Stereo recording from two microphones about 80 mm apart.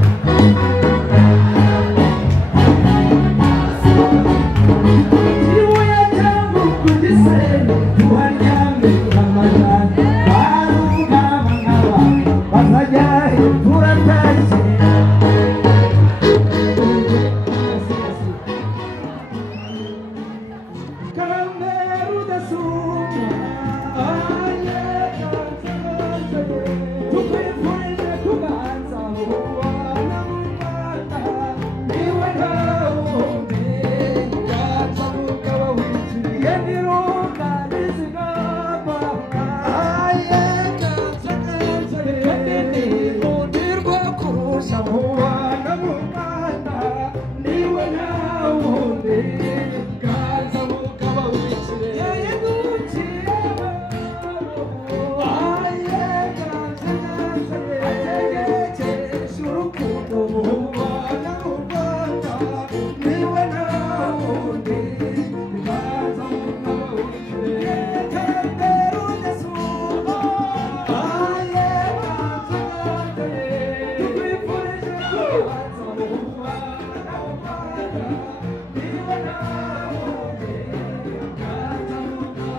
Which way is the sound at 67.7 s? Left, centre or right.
Left.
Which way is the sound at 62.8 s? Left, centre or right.
Centre.